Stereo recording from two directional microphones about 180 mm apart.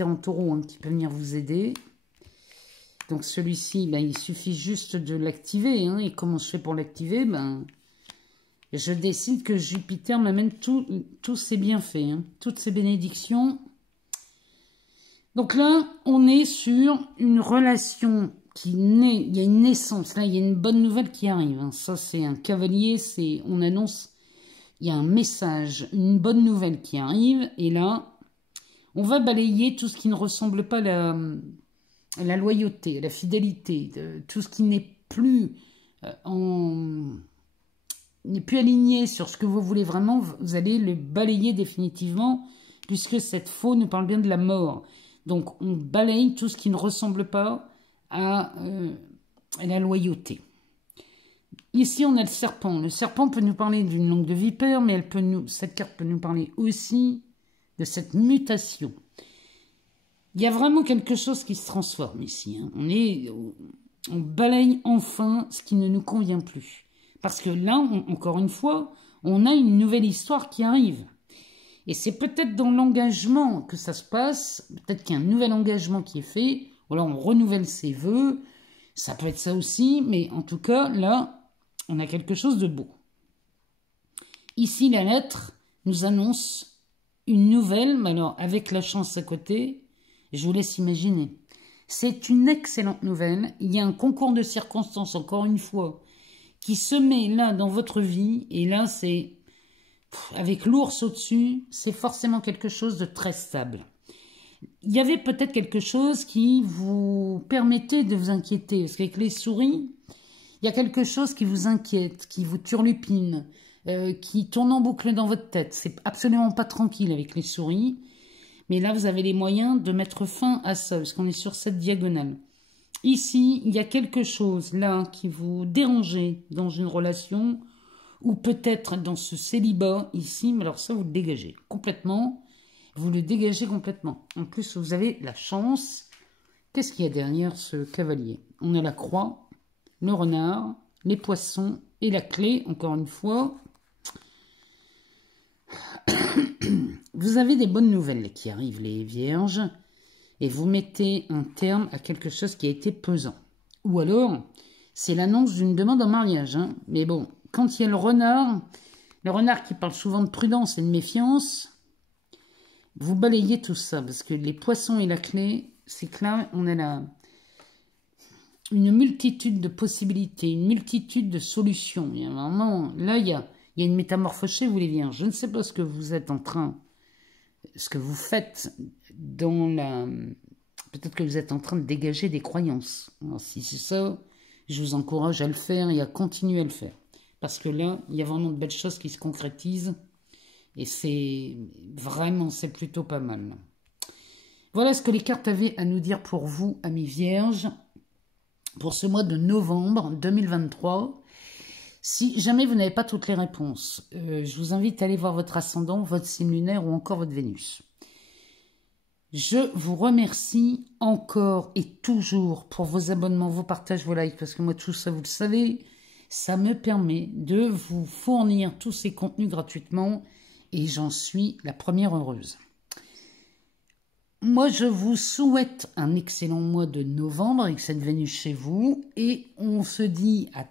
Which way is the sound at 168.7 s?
25° right (ahead or behind).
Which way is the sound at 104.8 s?
35° right (ahead or behind).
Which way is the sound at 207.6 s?
25° right (ahead or behind).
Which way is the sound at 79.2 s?
30° right (ahead or behind).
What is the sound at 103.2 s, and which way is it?
Speech, 35° right (ahead or behind).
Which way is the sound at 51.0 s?
30° right (ahead or behind).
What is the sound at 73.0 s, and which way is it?
Speech, 15° right (ahead or behind).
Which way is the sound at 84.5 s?
30° right (ahead or behind).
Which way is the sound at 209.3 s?
30° right (ahead or behind).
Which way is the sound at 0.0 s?
20° right (ahead or behind).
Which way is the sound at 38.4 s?
15° right (ahead or behind).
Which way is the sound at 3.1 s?
20° right (ahead or behind).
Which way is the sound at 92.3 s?
15° right (ahead or behind).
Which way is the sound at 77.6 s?
15° right (ahead or behind).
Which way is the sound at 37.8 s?
25° right (ahead or behind).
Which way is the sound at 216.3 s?
35° right (ahead or behind).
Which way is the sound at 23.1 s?
25° right (ahead or behind).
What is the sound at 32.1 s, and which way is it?
Speech, 15° right (ahead or behind).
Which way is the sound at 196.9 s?
35° right (ahead or behind).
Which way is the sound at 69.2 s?
30° right (ahead or behind).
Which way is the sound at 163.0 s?
25° right (ahead or behind).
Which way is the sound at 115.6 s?
15° right (ahead or behind).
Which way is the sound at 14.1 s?
25° right (ahead or behind).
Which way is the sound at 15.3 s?
25° right (ahead or behind).